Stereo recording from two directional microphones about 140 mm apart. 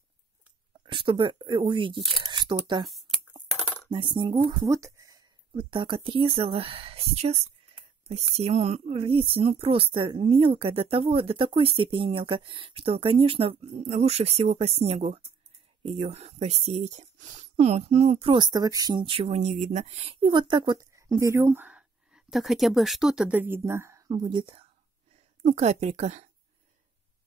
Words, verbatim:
чтобы увидеть что-то на снегу. Вот, вот так отрезала. Сейчас посеем. Видите, ну просто мелко, до того, до такой степени мелко, что, конечно, лучше всего по снегу ее посеять. Вот, ну просто вообще ничего не видно. И вот так вот берем, так хотя бы что-то да видно будет. Ну, капелька.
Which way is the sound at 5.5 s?
35° right (ahead or behind).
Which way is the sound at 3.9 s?
35° right (ahead or behind).